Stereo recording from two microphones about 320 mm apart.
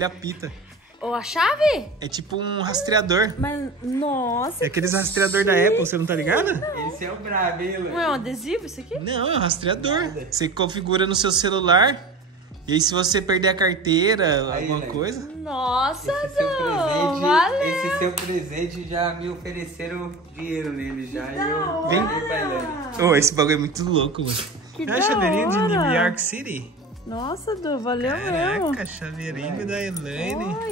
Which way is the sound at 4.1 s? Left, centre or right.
Centre.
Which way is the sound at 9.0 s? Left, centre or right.
Centre.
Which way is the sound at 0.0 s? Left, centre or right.
Centre.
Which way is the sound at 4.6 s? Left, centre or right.
Centre.